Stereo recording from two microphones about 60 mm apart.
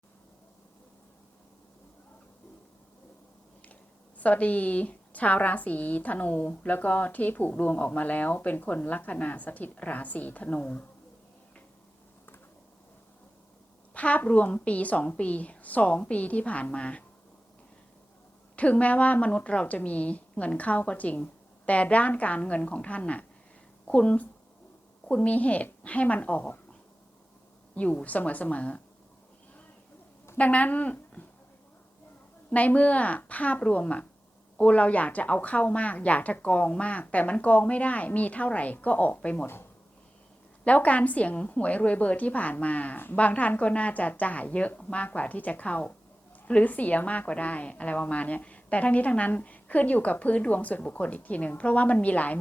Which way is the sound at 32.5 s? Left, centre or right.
Left.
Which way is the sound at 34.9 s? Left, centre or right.
Left.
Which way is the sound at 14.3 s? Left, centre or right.
Left.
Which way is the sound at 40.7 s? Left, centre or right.
Left.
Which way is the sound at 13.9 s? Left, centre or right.
Left.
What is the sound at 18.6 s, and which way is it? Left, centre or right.
A woman's voice, left.